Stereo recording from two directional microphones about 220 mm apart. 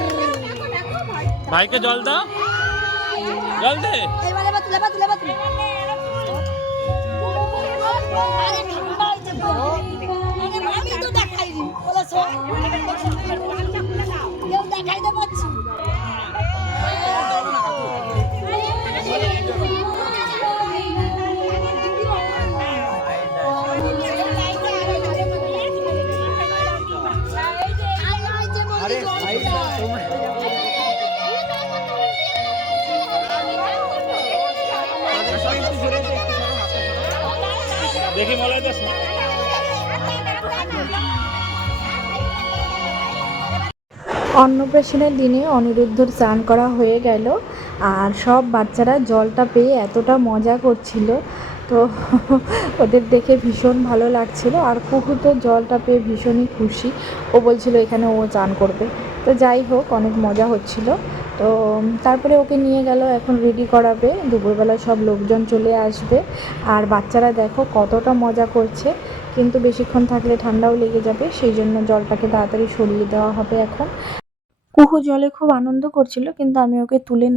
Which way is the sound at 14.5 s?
30° left (ahead or behind).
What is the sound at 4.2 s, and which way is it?
Speech, 15° left (ahead or behind).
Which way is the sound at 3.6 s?
25° left (ahead or behind).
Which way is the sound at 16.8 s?
20° left (ahead or behind).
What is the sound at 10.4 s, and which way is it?
Chatter, 30° left (ahead or behind).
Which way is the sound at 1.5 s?
25° left (ahead or behind).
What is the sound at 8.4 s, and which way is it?
Speech, 35° left (ahead or behind).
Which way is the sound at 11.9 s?
25° left (ahead or behind).